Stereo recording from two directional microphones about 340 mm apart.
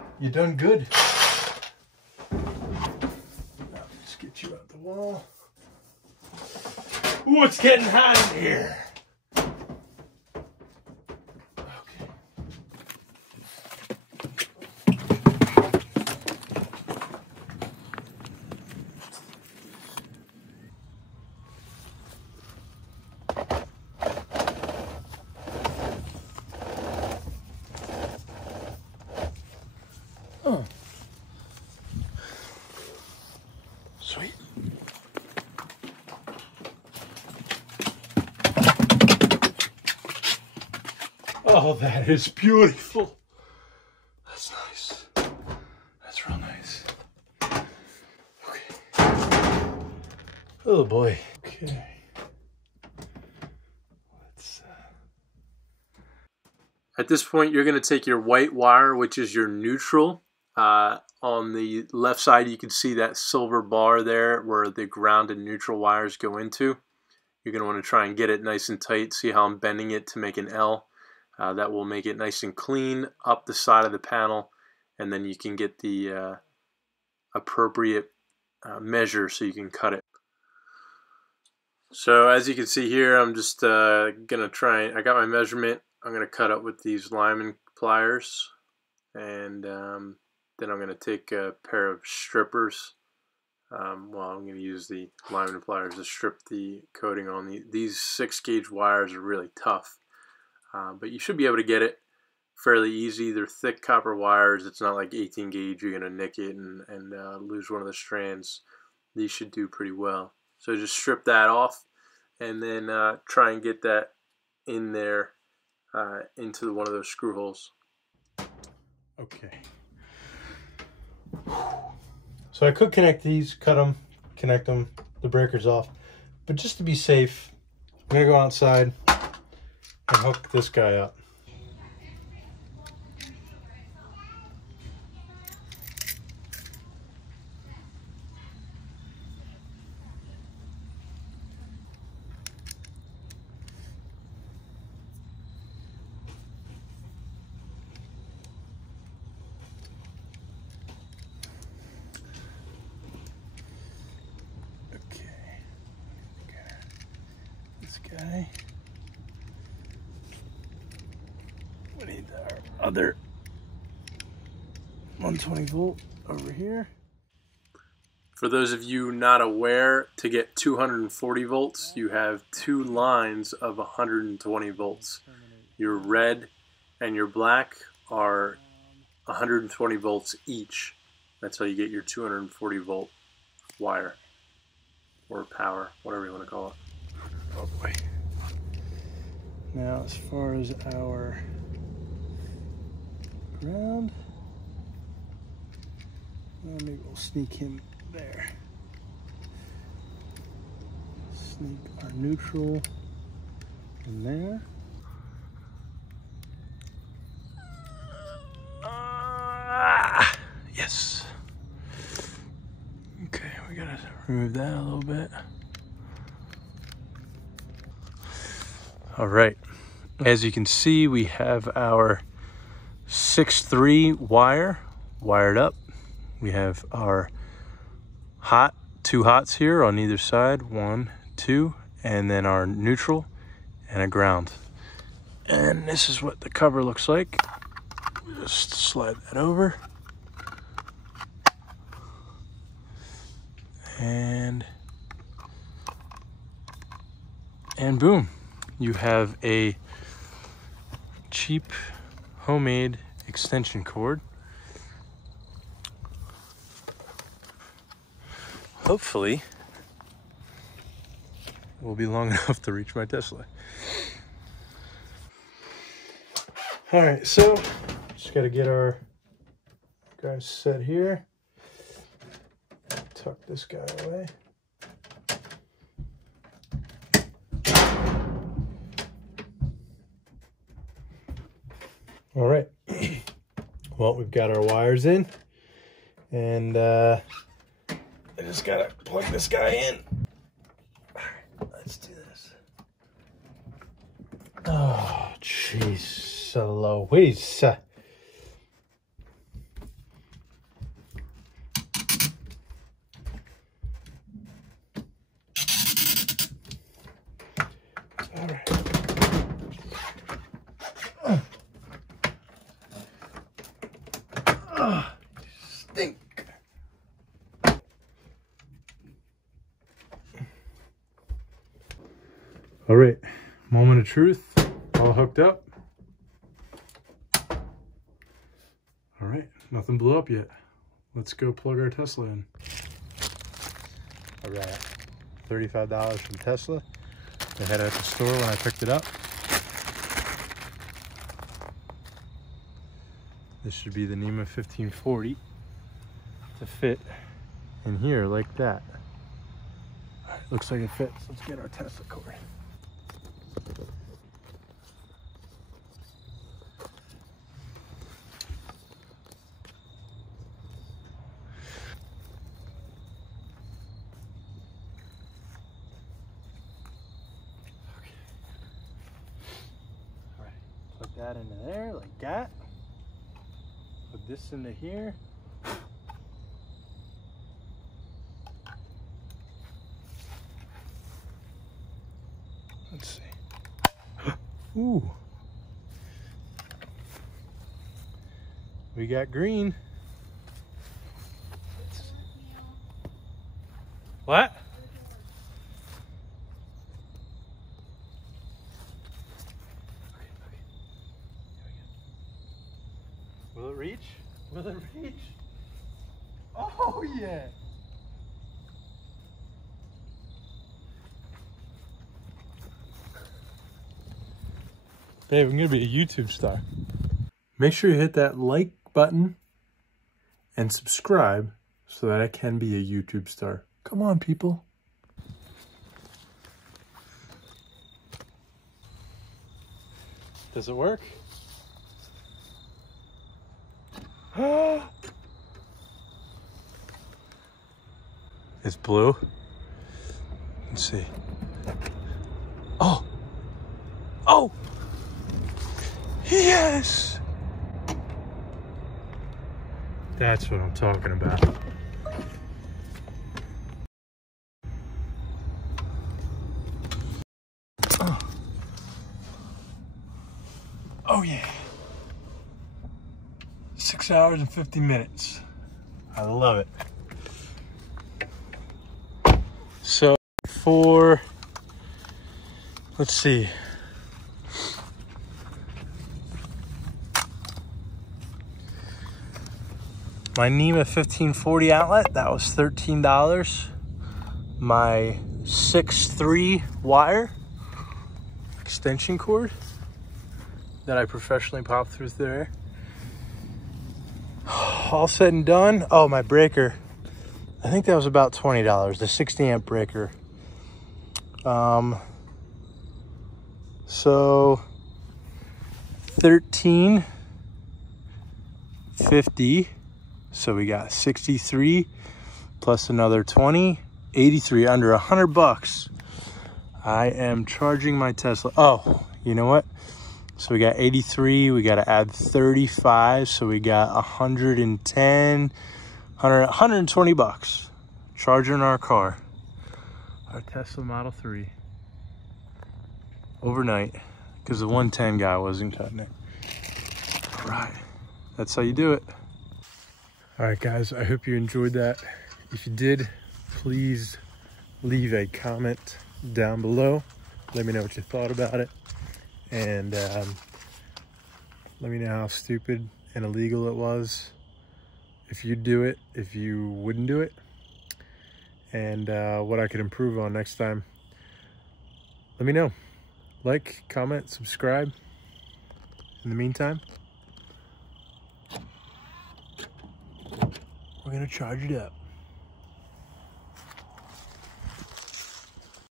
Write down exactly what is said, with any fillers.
You're done good. Now, let's get you out the wall. Ooh, it's getting hot in here. Oh. Sweet. Oh, that is beautiful. That's nice. That's real nice. Okay. Oh boy. Okay. Let's. Uh... At this point, you're going to take your white wire, which is your neutral. Uh, on the left side, you can see that silver bar there where the ground and neutral wires go into. You're going to want to try and get it nice and tight. See how I'm bending it to make an L? Uh, that will make it nice and clean up the side of the panel, and then you can get the uh, appropriate uh, measure so you can cut it. So as you can see here, I'm just uh, going to try, I got my measurement. I'm going to cut up with these Lyman pliers, and um, then I'm going to take a pair of strippers. Um, well, I'm going to use the Lyman pliers to strip the coating on the, these six gauge wires are really tough. Uh, but you should be able to get it fairly easy. They're thick copper wires. It's not like eighteen gauge. You're going to nick it and, and uh, lose one of the strands. These should do pretty well. So just strip that off and then uh, try and get that in there uh, into one of those screw holes. Okay. So I could connect these, cut them, connect them, the breakers off. But just to be safe, I'm going to go outside and hook this guy up. Okay. This guy. We need our other one twenty volt over here. For those of you not aware, to get two hundred forty volts, you have two lines of one hundred twenty volts. Your red and your black are one hundred twenty volts each. That's how you get your two hundred forty volt wire or power, whatever you want to call it. Oh boy. Now, as far as our ground, well, maybe we'll sneak him there. Sneak our neutral in there. Uh, yes. Okay, we gotta remove that a little bit. All right, as you can see, we have our six three wire wired up. We have our hot, two hots here on either side, one, two, and then our neutral and a ground. And this is what the cover looks like. Just slide that over. And, and boom, you have a cheap homemade extension cord. Hopefully will be long enough to reach my Tesla. All right, so just got to get our guys set here. Tuck this guy away. All right, well, we've got our wires in, and uh, I just gotta plug this guy in. All right, let's do this. Oh, jeez, Louise. All right. Uh. Uh, stink. All right, moment of truth, all hooked up. All right, nothing blew up yet. Let's go plug our Tesla in. All right, thirty-five dollars from Tesla. They had it at the store when I picked it up. This should be the NEMA fifteen forty to fit in here like that. All right, looks like it fits. Let's get our Tesla cord. Put that into there like that. Put this into here. Let's see. Ooh. We got green. What? Will it reach? Will it reach? Oh yeah! Babe, I'm gonna be a YouTube star. Make sure you hit that like button and subscribe so that I can be a YouTube star. Come on, people. Does it work? It's blue. Let's see. Oh! Oh! Yes! That's what I'm talking about. Oh, oh yeah. Six hours and fifty minutes. I love it. So for, let's see. My NEMA fifteen forty outlet, that was thirteen dollars. My six three wire extension cord that I professionally popped through there. All said and done. Oh, my breaker. I think that was about twenty dollars, the sixty amp breaker. Um, so thirteen fifty. So we got sixty-three plus another twenty, eighty-three, under a hundred bucks. I am charging my Tesla. Oh, you know what? So we got eighty-three, we got to add thirty-five, so we got one hundred ten, one hundred, one hundred twenty bucks charging our car, our Tesla Model three, overnight, because the one ten guy wasn't cutting it. All right, that's how you do it. All right, guys, I hope you enjoyed that. If you did, please leave a comment down below. Let me know what you thought about it. And um, let me know how stupid and illegal it was. If you'd do it, if you wouldn't do it. And uh, what I could improve on next time. Let me know. Like, comment, subscribe. In the meantime, we're gonna charge it up.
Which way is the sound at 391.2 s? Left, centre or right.
Centre.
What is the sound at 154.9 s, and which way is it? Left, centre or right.
Vehicle, centre.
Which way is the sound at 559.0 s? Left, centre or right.
Right.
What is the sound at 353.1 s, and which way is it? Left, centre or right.
Clip-clop, centre.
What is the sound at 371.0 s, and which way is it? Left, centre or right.
Speech, centre.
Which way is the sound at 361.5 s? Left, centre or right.
Centre.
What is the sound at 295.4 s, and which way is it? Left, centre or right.
Beatboxing, left.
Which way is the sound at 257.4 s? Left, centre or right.
Centre.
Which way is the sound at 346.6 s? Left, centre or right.
Centre.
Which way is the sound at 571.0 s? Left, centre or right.
Centre.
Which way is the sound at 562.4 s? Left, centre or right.
Right.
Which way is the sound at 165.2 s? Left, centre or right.
Centre.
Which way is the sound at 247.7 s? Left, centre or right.
Centre.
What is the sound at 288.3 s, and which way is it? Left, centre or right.
Speech, centre.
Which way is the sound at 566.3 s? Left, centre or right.
Centre.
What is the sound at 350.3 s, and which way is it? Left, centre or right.
Speech, centre.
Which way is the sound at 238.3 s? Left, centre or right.
Centre.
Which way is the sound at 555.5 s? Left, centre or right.
Right.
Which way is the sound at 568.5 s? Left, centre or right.
Centre.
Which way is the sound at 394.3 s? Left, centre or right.
Centre.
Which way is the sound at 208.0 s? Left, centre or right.
Centre.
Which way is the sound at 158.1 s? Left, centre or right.
Right.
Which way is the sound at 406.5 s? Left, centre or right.
Centre.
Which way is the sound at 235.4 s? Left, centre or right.
Centre.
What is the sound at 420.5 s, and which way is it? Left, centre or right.
Speech, centre.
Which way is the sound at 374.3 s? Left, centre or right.
Centre.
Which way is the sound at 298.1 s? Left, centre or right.
Centre.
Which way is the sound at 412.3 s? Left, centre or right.
Centre.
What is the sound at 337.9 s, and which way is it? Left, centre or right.
Speech, centre.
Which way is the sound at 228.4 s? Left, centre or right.
Centre.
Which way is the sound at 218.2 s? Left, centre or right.
Centre.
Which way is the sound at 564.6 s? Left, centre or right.
Right.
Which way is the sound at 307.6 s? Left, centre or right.
Centre.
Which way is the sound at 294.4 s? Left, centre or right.
Centre.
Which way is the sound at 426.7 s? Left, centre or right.
Centre.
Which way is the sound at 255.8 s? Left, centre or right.
Centre.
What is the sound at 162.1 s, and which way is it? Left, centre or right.
Mechanisms, centre.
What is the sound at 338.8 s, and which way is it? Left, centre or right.
Crumpling, centre.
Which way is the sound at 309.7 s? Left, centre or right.
Centre.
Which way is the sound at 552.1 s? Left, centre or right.
Centre.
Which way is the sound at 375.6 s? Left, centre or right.
Centre.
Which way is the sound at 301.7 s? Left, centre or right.
Centre.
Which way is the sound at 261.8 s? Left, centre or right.
Centre.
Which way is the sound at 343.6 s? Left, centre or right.
Centre.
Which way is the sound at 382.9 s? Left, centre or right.
Centre.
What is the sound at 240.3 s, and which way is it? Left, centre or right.
Horse, centre.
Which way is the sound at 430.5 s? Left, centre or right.
Centre.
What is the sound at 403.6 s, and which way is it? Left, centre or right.
Cricket, centre.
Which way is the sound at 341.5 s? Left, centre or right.
Centre.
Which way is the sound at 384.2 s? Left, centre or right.
Centre.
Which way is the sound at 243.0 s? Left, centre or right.
Centre.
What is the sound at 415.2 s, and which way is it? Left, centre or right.
Speech, centre.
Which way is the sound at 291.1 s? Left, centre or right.
Centre.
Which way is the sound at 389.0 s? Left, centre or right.
Centre.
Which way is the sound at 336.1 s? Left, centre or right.
Centre.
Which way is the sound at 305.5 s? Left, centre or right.
Centre.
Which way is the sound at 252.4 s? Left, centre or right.
Centre.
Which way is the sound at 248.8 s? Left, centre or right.
Centre.